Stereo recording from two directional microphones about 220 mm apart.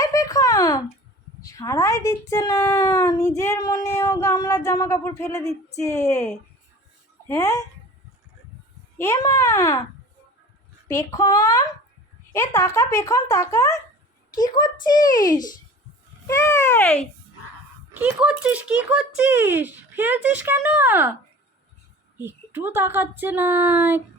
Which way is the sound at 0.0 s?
15° left (ahead or behind).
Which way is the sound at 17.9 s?
5° right (ahead or behind).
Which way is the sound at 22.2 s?
10° right (ahead or behind).